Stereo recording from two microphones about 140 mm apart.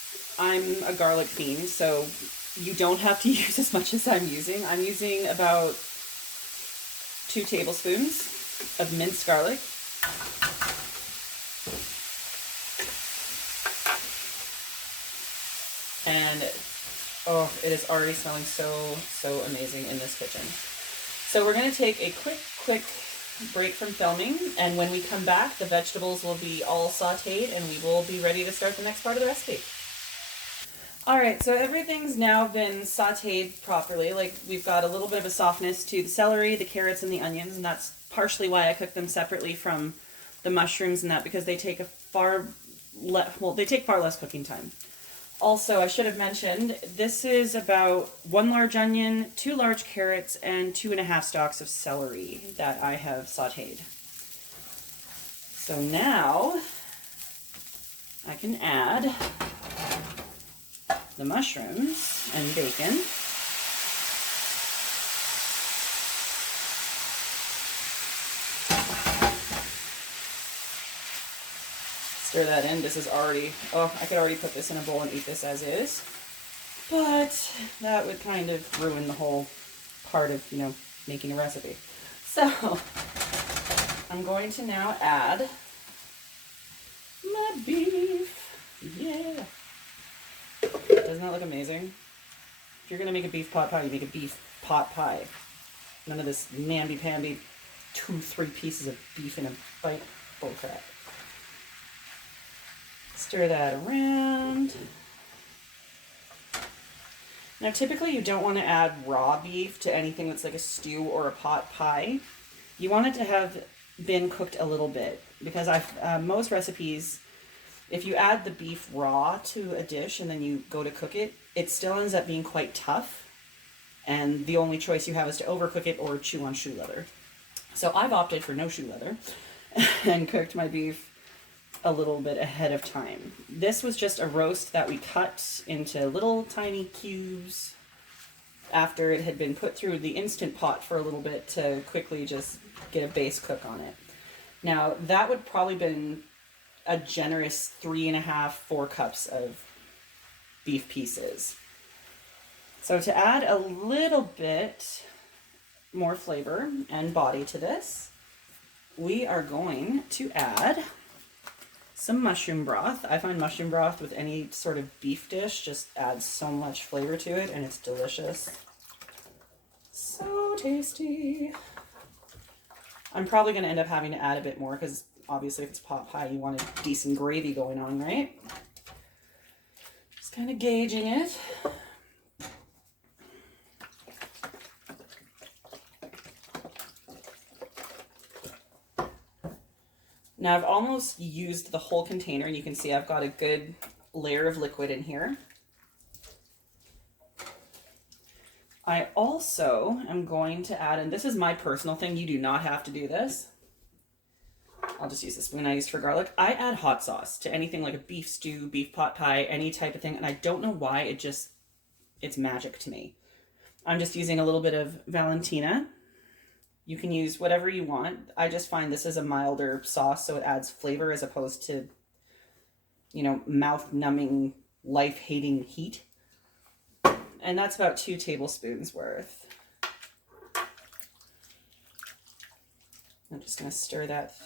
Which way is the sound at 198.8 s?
55° left (ahead or behind).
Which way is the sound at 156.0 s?
60° left (ahead or behind).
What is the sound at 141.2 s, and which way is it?
Speech, 45° left (ahead or behind).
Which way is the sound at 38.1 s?
60° left (ahead or behind).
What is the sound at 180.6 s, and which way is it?
Speech, 45° left (ahead or behind).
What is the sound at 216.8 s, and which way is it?
Speech, 45° left (ahead or behind).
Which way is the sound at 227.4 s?
35° left (ahead or behind).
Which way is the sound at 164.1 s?
50° left (ahead or behind).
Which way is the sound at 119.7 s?
45° left (ahead or behind).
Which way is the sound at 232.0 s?
10° left (ahead or behind).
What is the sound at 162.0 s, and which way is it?
Speech, 65° left (ahead or behind).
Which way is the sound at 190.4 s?
45° left (ahead or behind).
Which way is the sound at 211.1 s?
50° left (ahead or behind).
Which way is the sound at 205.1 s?
45° left (ahead or behind).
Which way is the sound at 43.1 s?
65° left (ahead or behind).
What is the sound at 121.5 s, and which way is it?
Speech, 45° left (ahead or behind).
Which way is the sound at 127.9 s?
45° left (ahead or behind).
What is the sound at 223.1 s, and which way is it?
Speech, 45° left (ahead or behind).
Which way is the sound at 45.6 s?
45° left (ahead or behind).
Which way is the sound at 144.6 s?
45° left (ahead or behind).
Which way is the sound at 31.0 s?
50° left (ahead or behind).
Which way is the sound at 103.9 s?
50° left (ahead or behind).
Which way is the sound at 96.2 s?
40° left (ahead or behind).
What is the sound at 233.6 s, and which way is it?
Speech, 45° left (ahead or behind).